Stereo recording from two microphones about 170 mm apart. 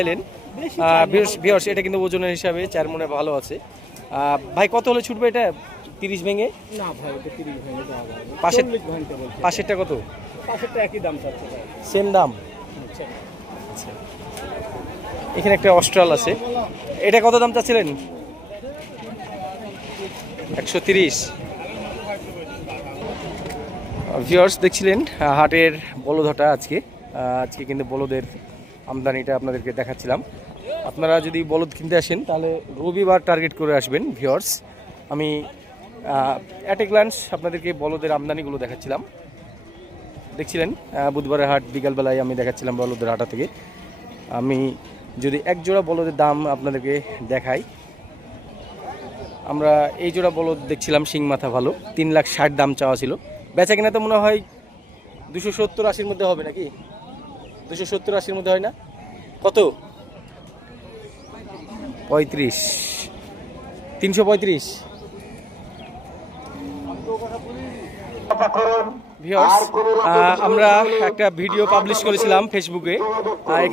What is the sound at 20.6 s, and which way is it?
Speech, centre (ahead or behind).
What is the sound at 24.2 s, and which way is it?
Speech, centre (ahead or behind).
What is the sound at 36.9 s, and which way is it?
Speech, 10° right (ahead or behind).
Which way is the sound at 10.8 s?
45° left (ahead or behind).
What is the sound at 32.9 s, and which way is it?
Speech, 15° right (ahead or behind).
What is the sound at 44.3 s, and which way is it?
Speech, 10° right (ahead or behind).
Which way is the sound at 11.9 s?
25° right (ahead or behind).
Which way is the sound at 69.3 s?
5° right (ahead or behind).